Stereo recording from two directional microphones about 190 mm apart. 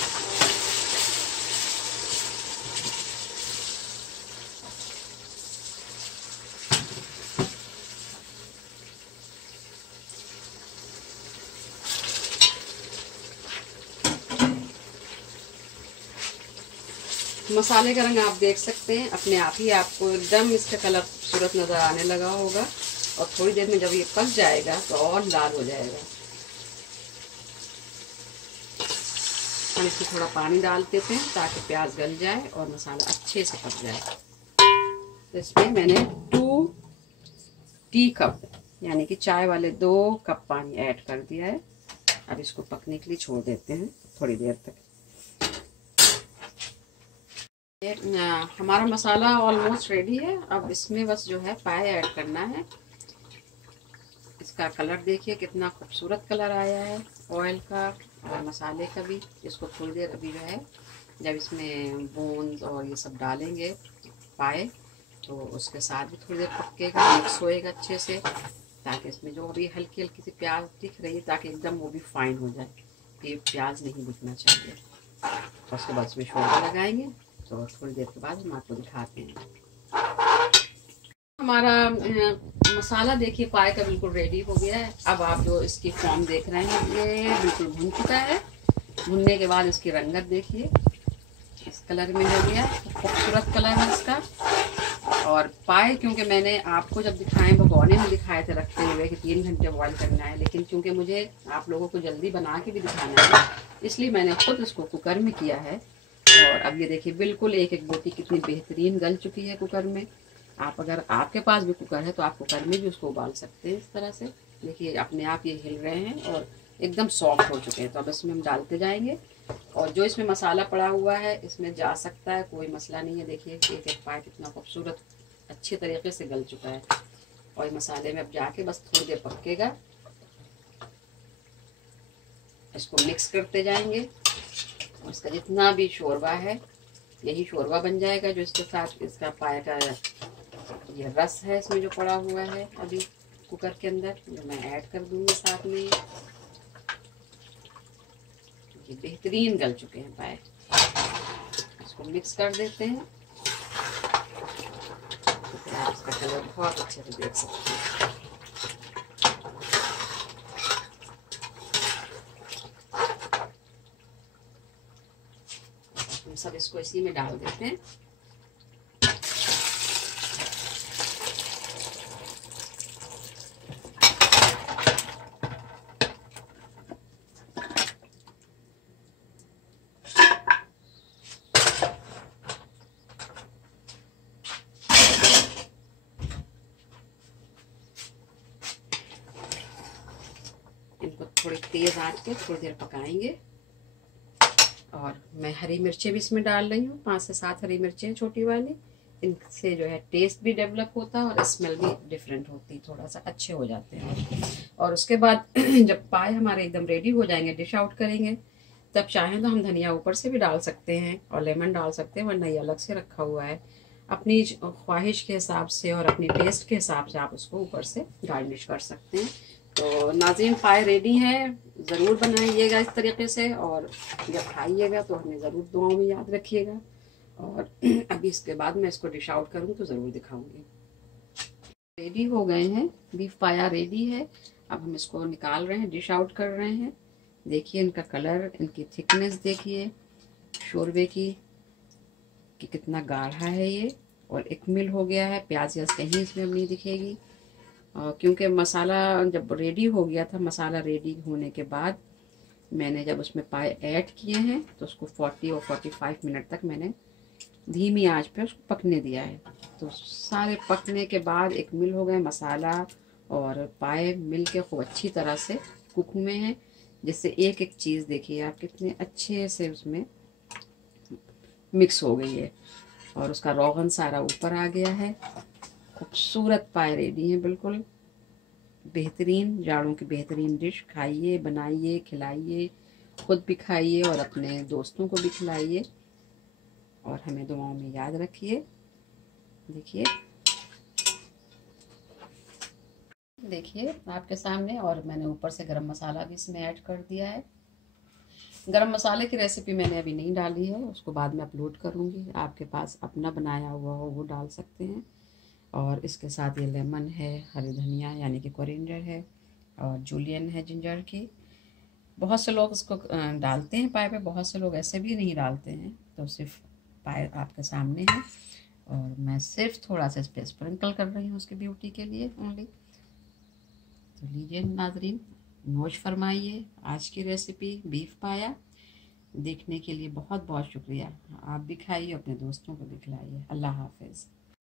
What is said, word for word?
मसाले का रंग आप देख सकते हैं, अपने आप ही आपको एकदम इसका कलर खूबसूरत नज़र आने लगा होगा। और थोड़ी देर में जब ये पक जाएगा तो और लाल हो जाएगा। हम इसमें थोड़ा पानी डाल देते हैं ताकि प्याज गल जाए और मसाला अच्छे से पक जाए। तो इसमें मैंने टू टी कप यानी कि चाय वाले दो कप पानी ऐड कर दिया है। अब इसको पकने के लिए छोड़ देते हैं थोड़ी देर तक। हमारा मसाला ऑलमोस्ट रेडी है। अब इसमें बस जो है पाए ऐड करना है। इसका कलर देखिए कितना खूबसूरत कलर आया है ऑयल का और मसाले का भी। इसको थोड़ी देर अभी जो है जब इसमें बोन्स और ये सब डालेंगे पाए तो उसके साथ भी थोड़ी देर पकेगा, मिक्स होएगा अच्छे से, ताकि इसमें जो भी हल्की हल्की सी प्याज दिख रही है ताकि एकदम वो भी फाइन हो जाए। ये प्याज नहीं दिखना चाहिए। और उसके बाद इसमें शोरबा लगाएंगे तो थोड़ी देर के बाद हम आपको दिखाते हैं। हमारा मसाला देखिए पाए का बिल्कुल रेडी हो गया है। अब आप जो इसकी फॉर्म देख रहे हैं ये बिल्कुल भुन चुका है। भुनने के बाद इसकी रंगत देखिए इस कलर में हो गया, खूबसूरत कलर है इसका। और पाए क्योंकि मैंने आपको जब दिखाएं भगोने में दिखाए थे रखते हुए कि तीन घंटे बॉईल करना है, लेकिन क्योंकि मुझे आप लोगों को जल्दी बना के भी दिखाना है इसलिए मैंने खुद इसको कुकर में किया है। और अब ये देखिए बिल्कुल एक एक बोटी कितनी बेहतरीन गल चुकी है कुकर में। आप अगर आपके पास भी कुकर है तो आप कुकर में भी उसको उबाल सकते हैं इस तरह से। देखिए अपने आप ये हिल रहे हैं और एकदम सॉफ्ट हो चुके हैं। तो अब इसमें हम डालते जाएंगे और जो इसमें मसाला पड़ा हुआ है इसमें जा सकता है, कोई मसला नहीं है। देखिए एक एक पाए कितना खूबसूरत अच्छे तरीके से गल चुका है और ये मसाले में अब जाके बस थोड़ी देर पकेगा। इसको मिक्स करते जाएंगे। इसका जितना भी शोरबा है यही शोरबा बन जाएगा जो इसके साथ इसका पाए का ये रस है इसमें जो पड़ा हुआ है अभी कुकर के अंदर जो मैं ऐड कर दूंगी साथ में। ये बेहतरीन गल चुके हैं पाए। इसको मिक्स कर देते हैं। आप इसका कलर बहुत अच्छे से देख सकते हैं। हम सब इसको इसी में डाल देते हैं। इनको थोड़ी तेज आंच पे थोड़ी देर पकाएंगे। और मैं हरी मिर्चें भी इसमें डाल रही हूँ, पांच से सात हरी मिर्चें छोटी वाली। इनसे जो है टेस्ट भी डेवलप होता है और स्मेल भी डिफरेंट होती है, थोड़ा सा अच्छे हो जाते हैं। और उसके बाद जब पाए हमारे एकदम रेडी हो जाएंगे, डिश आउट करेंगे, तब चाहें तो हम धनिया ऊपर से भी डाल सकते हैं और लेमन डाल सकते हैं, वरना ये अलग से रखा हुआ है। अपनी ख्वाहिश के हिसाब से और अपनी टेस्ट के हिसाब से आप उसको ऊपर से गार्निश कर सकते हैं। तो नाज़रीन पाए रेडी हैं, ज़रूर बनाइएगा इस तरीके से, और जब खाइएगा तो हमें ज़रूर दुआओं में याद रखिएगा। और अभी इसके बाद मैं इसको डिश आउट करूँ तो ज़रूर दिखाऊंगी। रेडी हो गए हैं, बीफ पाया रेडी है। अब हम इसको निकाल रहे हैं, डिश आउट कर रहे हैं। देखिए इनका कलर, इनकी थिकनेस देखिए शोरबे की कि कितना गाढ़ा है ये, और एक मिल हो गया है। प्याज व्याज कहीं इसमें नहीं दिखेगी, क्योंकि मसाला जब रेडी हो गया था, मसाला रेडी होने के बाद मैंने जब उसमें पाए ऐड किए हैं तो उसको चालीस और पैंतालीस मिनट तक मैंने धीमी आंच पे उसको पकने दिया है। तो सारे पकने के बाद एक मिल हो गए, मसाला और पाए मिल के खूब अच्छी तरह से कुक हुए हैं, जिससे एक एक चीज़ देखिए आप कितने अच्छे से उसमें मिक्स हो गई है, और उसका रोगन सारा ऊपर आ गया है। खूबसूरत पाए रेडी हैं, बिल्कुल बेहतरीन जाड़ों की बेहतरीन डिश। खाइए, बनाइए, खिलाइए, खुद भी खाइए और अपने दोस्तों को भी खिलाइए, और हमें दुआओं में याद रखिए। देखिए देखिए आपके सामने, और मैंने ऊपर से गरम मसाला भी इसमें ऐड कर दिया है। गरम मसाले की रेसिपी मैंने अभी नहीं डाली है, उसको बाद में अपलोड करूँगी। आपके पास अपना बनाया हुआ हो वो डाल सकते हैं। और इसके साथ ये लेमन है, हरी धनिया यानी कि कोरिएंडर है, और जूलियन है जिंजर की। बहुत से लोग इसको डालते हैं पाए पे, बहुत से लोग ऐसे भी नहीं डालते हैं। तो सिर्फ पाए आपके सामने है, और मैं सिर्फ थोड़ा सा इस पर स्प्रिंकल कर रही हूँ उसकी ब्यूटी के लिए ओनली। तो लीजिए नाजरीन, नोश फरमाइए आज की रेसिपी बीफ पाया। देखने के लिए बहुत बहुत शुक्रिया। आप भी खाइए, अपने दोस्तों को भी खिलाइए। अल्लाह हाफिज़।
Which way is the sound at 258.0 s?
25° left (ahead or behind).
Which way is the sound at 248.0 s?
30° left (ahead or behind).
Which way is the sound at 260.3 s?
35° left (ahead or behind).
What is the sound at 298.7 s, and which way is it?
A woman's voice, 35° left (ahead or behind).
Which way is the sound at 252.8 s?
20° left (ahead or behind).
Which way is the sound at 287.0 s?
30° left (ahead or behind).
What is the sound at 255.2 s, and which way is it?
Speech, 30° left (ahead or behind).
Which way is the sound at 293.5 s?
25° left (ahead or behind).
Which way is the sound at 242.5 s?
25° left (ahead or behind).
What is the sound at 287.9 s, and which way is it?
A woman's voice, 30° left (ahead or behind).